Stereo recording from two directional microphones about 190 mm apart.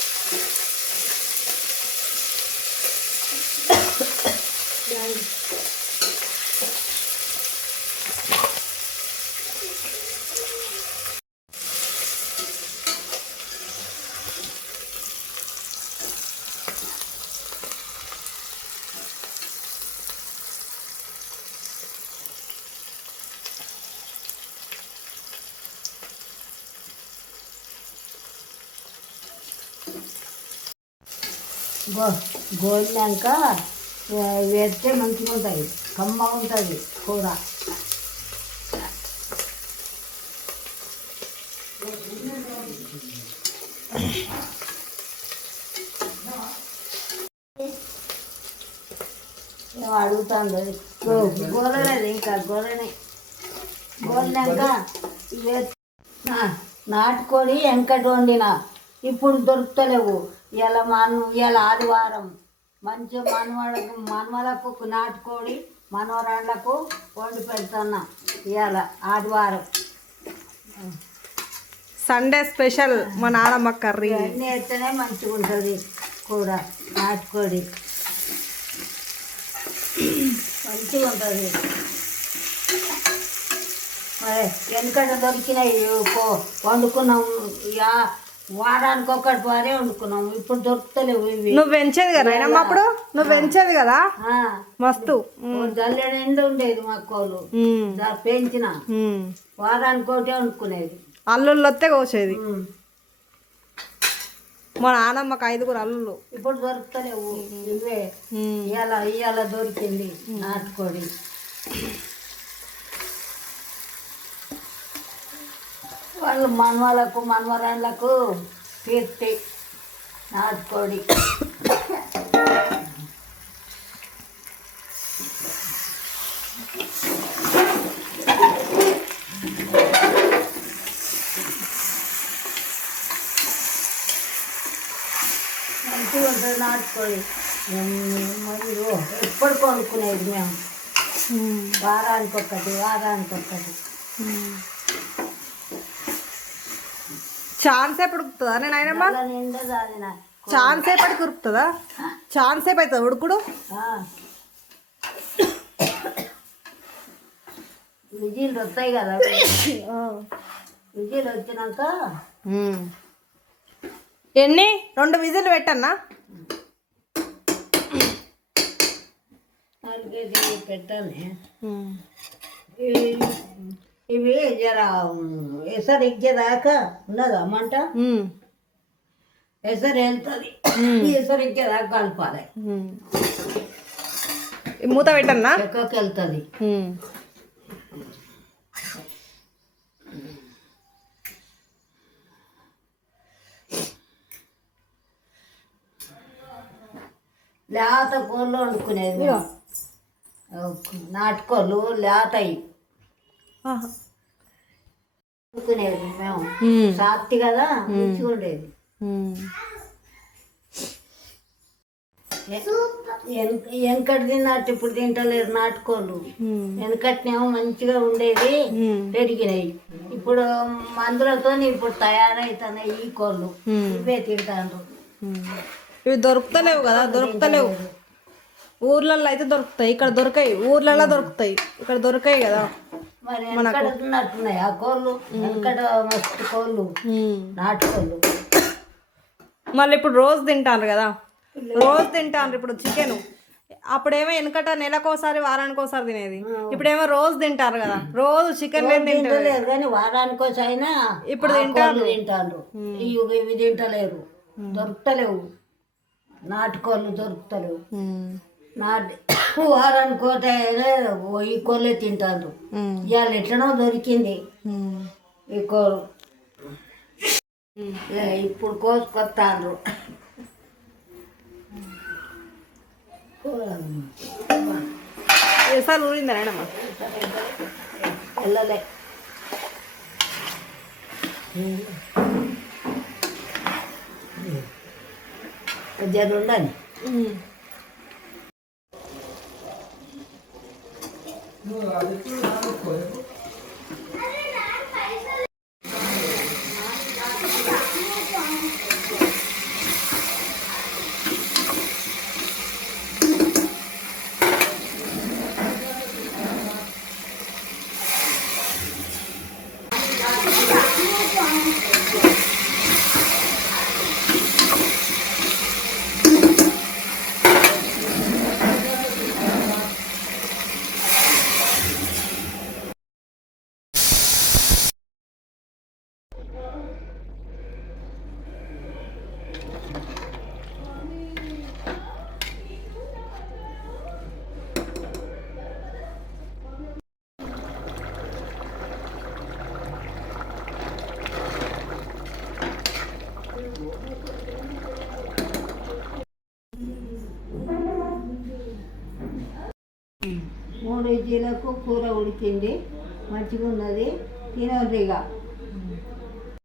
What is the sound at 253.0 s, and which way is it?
A woman's voice, 25° right (ahead or behind).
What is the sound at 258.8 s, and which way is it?
Speech, 15° right (ahead or behind).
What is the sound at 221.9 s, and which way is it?
Speech, 10° right (ahead or behind).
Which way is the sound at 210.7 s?
Centre (ahead or behind).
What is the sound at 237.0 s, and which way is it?
A woman's voice, 20° left (ahead or behind).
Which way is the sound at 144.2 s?
20° left (ahead or behind).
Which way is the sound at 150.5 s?
25° right (ahead or behind).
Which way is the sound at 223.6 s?
Centre (ahead or behind).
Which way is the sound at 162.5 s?
5° right (ahead or behind).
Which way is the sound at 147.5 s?
5° left (ahead or behind).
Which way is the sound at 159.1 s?
20° right (ahead or behind).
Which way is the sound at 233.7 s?
5° right (ahead or behind).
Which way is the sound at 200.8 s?
5° right (ahead or behind).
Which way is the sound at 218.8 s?
Centre (ahead or behind).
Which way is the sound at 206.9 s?
15° right (ahead or behind).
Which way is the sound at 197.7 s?
15° right (ahead or behind).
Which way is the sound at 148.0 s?
5° right (ahead or behind).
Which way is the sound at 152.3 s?
25° right (ahead or behind).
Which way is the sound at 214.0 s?
15° right (ahead or behind).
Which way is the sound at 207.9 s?
5° left (ahead or behind).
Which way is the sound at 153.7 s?
5° right (ahead or behind).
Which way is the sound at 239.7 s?
5° left (ahead or behind).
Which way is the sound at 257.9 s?
Centre (ahead or behind).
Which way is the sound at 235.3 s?
20° left (ahead or behind).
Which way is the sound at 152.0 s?
5° right (ahead or behind).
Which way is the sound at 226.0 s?
20° left (ahead or behind).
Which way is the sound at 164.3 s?
5° left (ahead or behind).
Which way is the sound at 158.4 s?
5° right (ahead or behind).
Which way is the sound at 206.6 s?
Centre (ahead or behind).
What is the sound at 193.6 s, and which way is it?
Sneeze, 5° left (ahead or behind).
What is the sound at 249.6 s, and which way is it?
A woman's voice, 20° right (ahead or behind).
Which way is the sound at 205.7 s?
15° right (ahead or behind).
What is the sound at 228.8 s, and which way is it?
A woman's voice, 25° left (ahead or behind).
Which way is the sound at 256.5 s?
15° right (ahead or behind).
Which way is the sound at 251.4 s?
Centre (ahead or behind).